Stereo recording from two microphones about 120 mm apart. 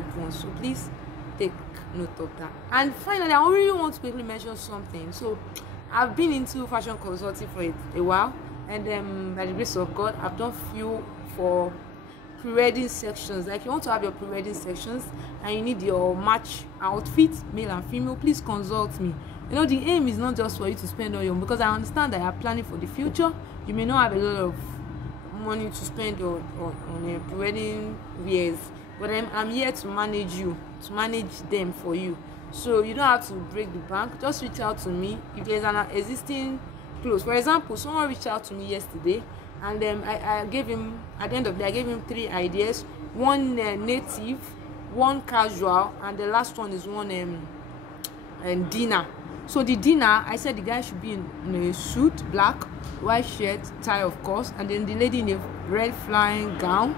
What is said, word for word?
one. So please take note of that. And finally, I really want to quickly mention something. So I've been into fashion consulting for a, a while, and um, by the grace of God, I've done few for pre-wedding sections. Like, you want to have your pre-wedding sections and you need your match outfit, male and female, please consult me. You know, the aim is not just for you to spend on your own, because I understand that you're planning for the future. You may not have a lot of money to spend on on, on a pre-wedding wears, but I'm, I'm here to manage you, to manage them for you. So you don't have to break the bank. Just reach out to me if there's an existing clothes. For example, someone reached out to me yesterday, and then I, I gave him, at the end of the day, I gave him three ideas. One uh, native, one casual, and the last one is one um, um, dinner. So the dinner, I said the guy should be in, in a suit, black, white shirt, tie of course, and then the lady in a red flying gown,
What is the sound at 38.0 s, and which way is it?
Speech, 20° left (ahead or behind).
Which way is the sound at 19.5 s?
20° left (ahead or behind).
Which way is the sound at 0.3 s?
20° left (ahead or behind).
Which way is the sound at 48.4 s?
20° left (ahead or behind).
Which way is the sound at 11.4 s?
55° left (ahead or behind).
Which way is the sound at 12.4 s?
20° left (ahead or behind).